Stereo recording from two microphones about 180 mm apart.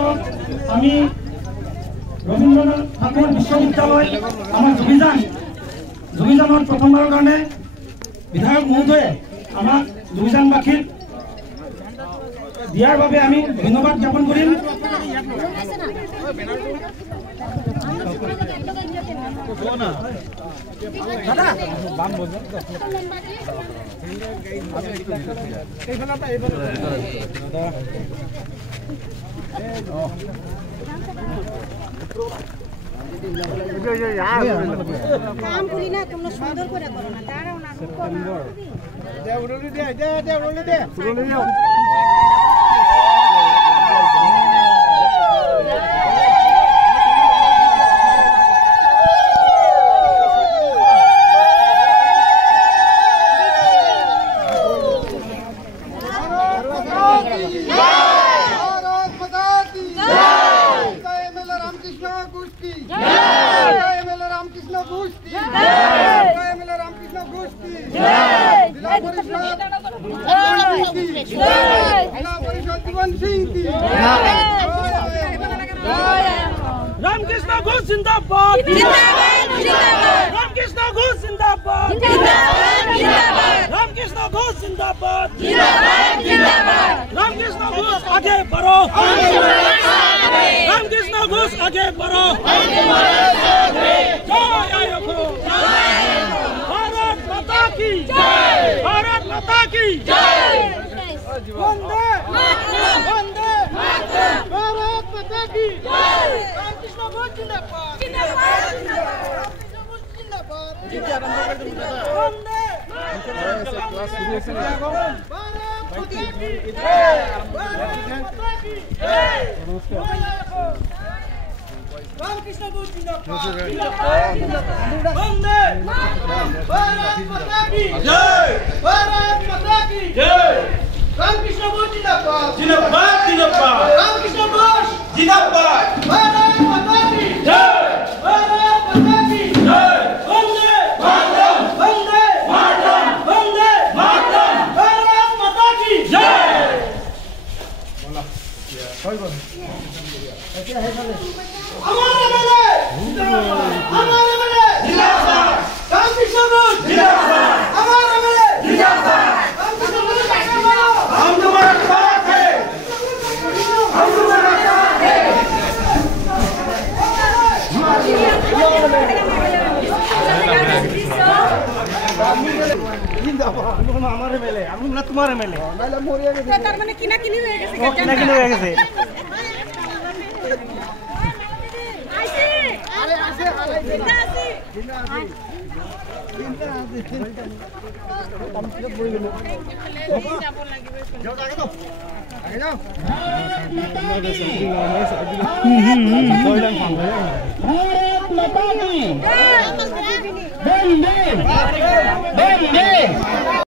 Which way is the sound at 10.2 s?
90° left.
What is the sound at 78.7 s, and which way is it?
Speech, 50° left (ahead or behind).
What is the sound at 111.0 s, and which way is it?
Speech, 40° left (ahead or behind).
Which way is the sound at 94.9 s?
20° left (ahead or behind).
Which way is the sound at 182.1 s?
90° left.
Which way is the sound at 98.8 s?
5° left (ahead or behind).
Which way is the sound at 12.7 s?
80° left.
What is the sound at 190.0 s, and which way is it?
Speech, 65° left (ahead or behind).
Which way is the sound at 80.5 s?
25° left (ahead or behind).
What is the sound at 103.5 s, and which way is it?
Battle cry, 15° left (ahead or behind).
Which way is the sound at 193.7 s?
45° left (ahead or behind).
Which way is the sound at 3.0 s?
90° left.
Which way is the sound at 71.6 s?
25° left (ahead or behind).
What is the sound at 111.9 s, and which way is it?
Run, 5° left (ahead or behind).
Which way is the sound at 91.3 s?
20° left (ahead or behind).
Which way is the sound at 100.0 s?
25° left (ahead or behind).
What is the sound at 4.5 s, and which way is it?
Speech, 65° left (ahead or behind).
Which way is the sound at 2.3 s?
80° left.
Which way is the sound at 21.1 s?
90° left.